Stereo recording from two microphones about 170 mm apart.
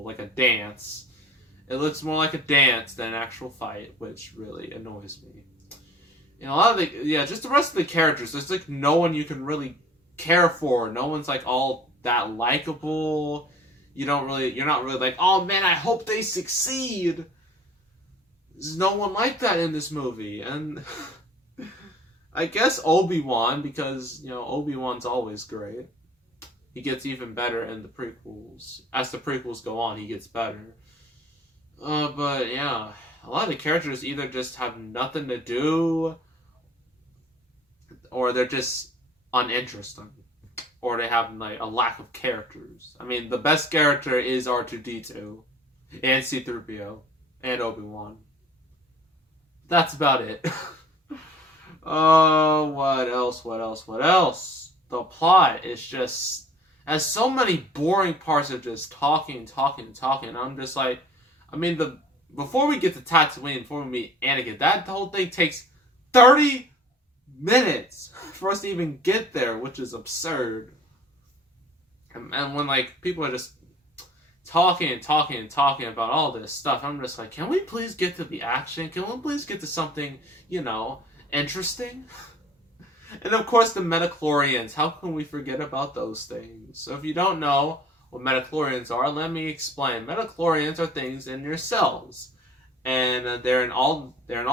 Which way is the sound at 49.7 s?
15° left (ahead or behind).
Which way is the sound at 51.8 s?
10° left (ahead or behind).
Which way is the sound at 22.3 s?
10° left (ahead or behind).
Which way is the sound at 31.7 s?
10° left (ahead or behind).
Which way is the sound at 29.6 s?
10° left (ahead or behind).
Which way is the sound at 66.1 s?
15° left (ahead or behind).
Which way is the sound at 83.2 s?
15° left (ahead or behind).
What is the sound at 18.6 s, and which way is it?
Speech, 15° left (ahead or behind).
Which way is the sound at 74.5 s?
10° left (ahead or behind).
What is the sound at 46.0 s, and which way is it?
Speech, 15° left (ahead or behind).